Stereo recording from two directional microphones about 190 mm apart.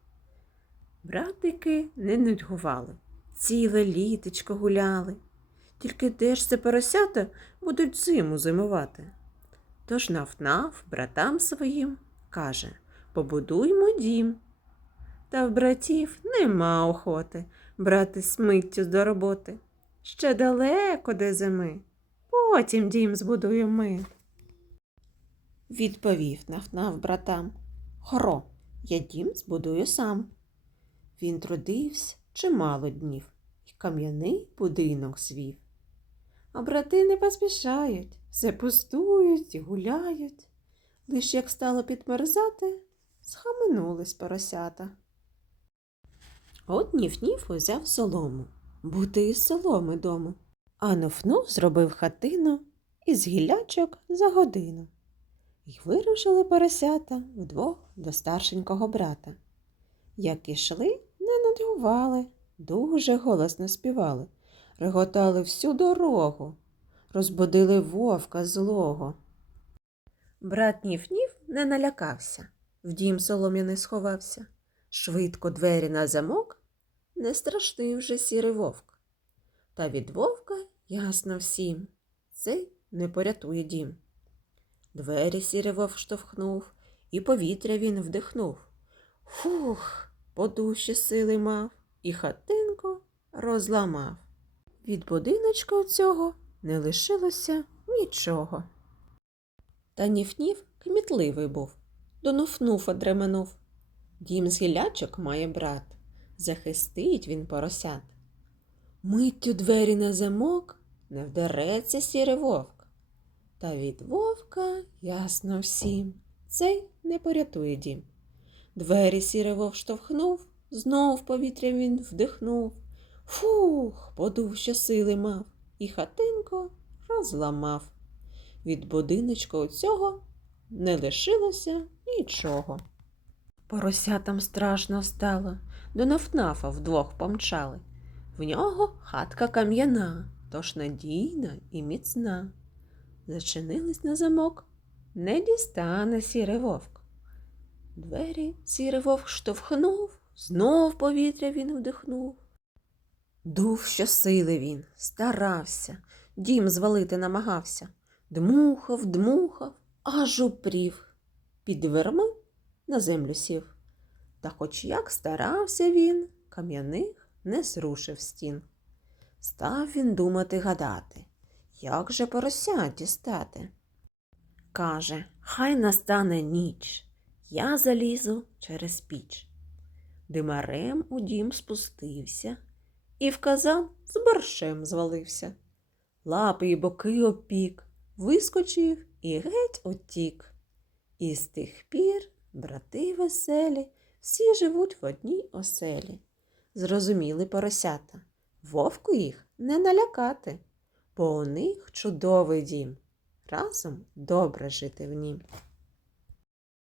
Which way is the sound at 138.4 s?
5° right (ahead or behind).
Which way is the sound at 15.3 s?
10° right (ahead or behind).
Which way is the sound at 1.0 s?
5° right (ahead or behind).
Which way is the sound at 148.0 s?
5° right (ahead or behind).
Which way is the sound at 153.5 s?
15° right (ahead or behind).